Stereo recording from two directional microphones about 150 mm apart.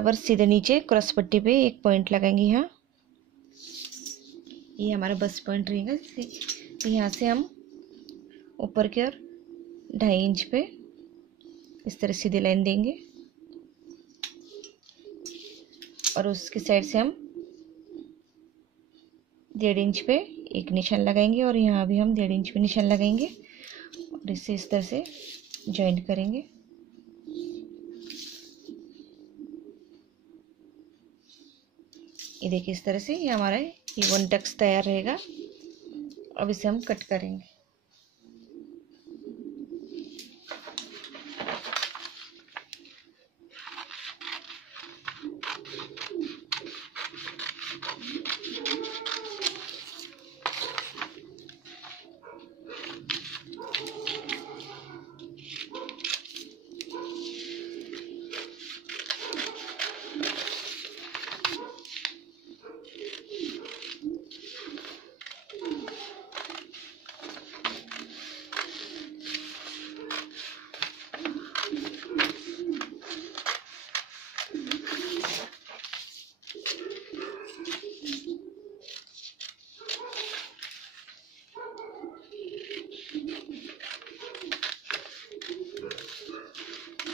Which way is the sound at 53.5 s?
5° right (ahead or behind).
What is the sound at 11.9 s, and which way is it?
Speech, 65° right (ahead or behind).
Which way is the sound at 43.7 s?
Centre (ahead or behind).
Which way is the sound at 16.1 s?
55° right (ahead or behind).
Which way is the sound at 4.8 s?
70° right (ahead or behind).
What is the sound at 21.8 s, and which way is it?
Speech, 50° right (ahead or behind).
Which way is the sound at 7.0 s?
70° right (ahead or behind).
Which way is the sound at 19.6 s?
55° right (ahead or behind).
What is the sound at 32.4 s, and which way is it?
Speech, 65° right (ahead or behind).